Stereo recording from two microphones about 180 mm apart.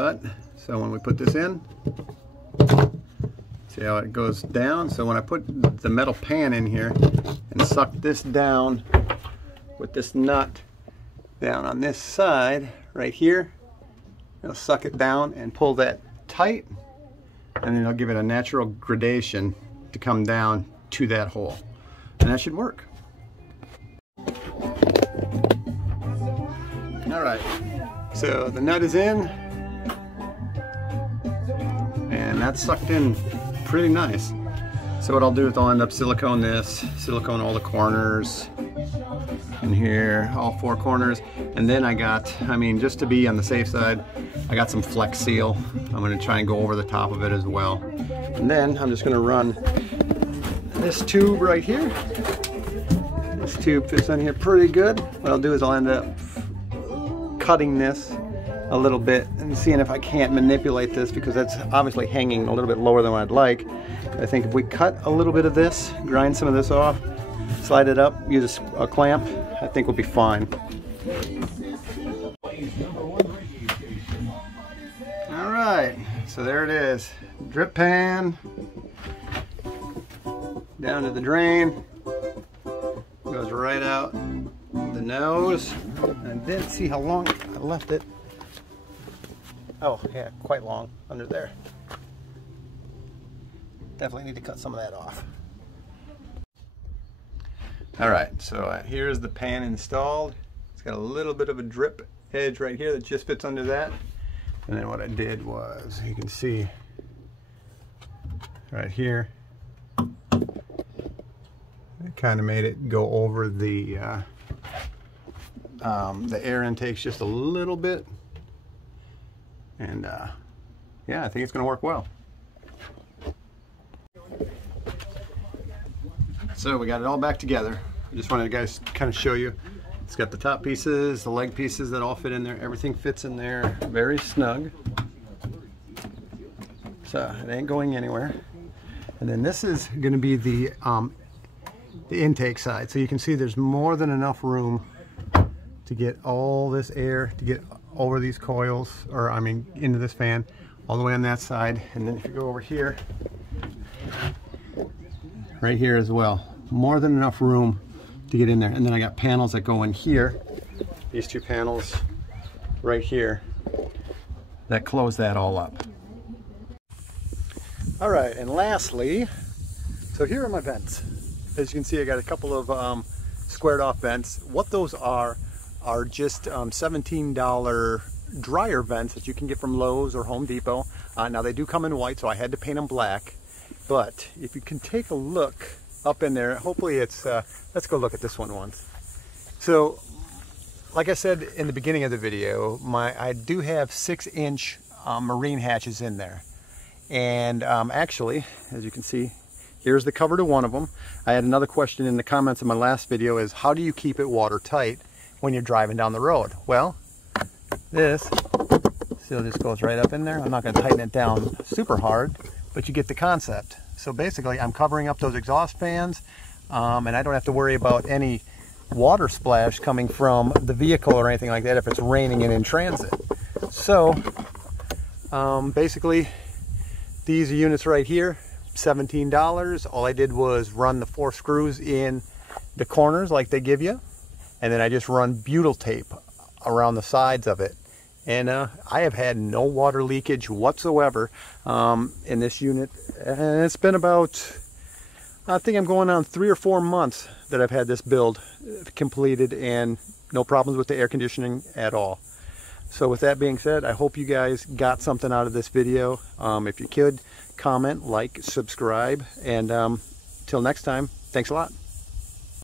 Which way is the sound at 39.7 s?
5° right (ahead or behind).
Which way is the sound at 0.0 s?
5° right (ahead or behind).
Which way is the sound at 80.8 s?
10° right (ahead or behind).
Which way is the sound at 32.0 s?
5° right (ahead or behind).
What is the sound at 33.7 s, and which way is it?
Speech, 5° right (ahead or behind).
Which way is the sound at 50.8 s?
5° right (ahead or behind).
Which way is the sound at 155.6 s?
25° left (ahead or behind).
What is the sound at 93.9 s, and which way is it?
Speech, 25° right (ahead or behind).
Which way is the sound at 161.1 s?
Centre (ahead or behind).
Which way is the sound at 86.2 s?
10° left (ahead or behind).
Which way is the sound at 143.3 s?
5° right (ahead or behind).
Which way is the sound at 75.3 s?
Centre (ahead or behind).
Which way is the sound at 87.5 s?
20° right (ahead or behind).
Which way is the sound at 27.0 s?
10° right (ahead or behind).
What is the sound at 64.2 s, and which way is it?
Speech, 5° right (ahead or behind).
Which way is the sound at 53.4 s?
5° right (ahead or behind).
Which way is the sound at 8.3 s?
25° right (ahead or behind).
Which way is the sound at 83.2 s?
Centre (ahead or behind).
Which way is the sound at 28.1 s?
Centre (ahead or behind).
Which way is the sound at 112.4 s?
20° right (ahead or behind).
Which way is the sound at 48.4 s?
15° right (ahead or behind).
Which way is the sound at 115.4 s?
Centre (ahead or behind).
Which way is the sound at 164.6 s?
10° left (ahead or behind).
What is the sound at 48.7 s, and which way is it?
Speech, 30° right (ahead or behind).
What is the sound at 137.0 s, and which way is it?
Speech, 10° right (ahead or behind).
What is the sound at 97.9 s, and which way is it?
Speech, 5° right (ahead or behind).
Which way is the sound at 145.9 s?
15° right (ahead or behind).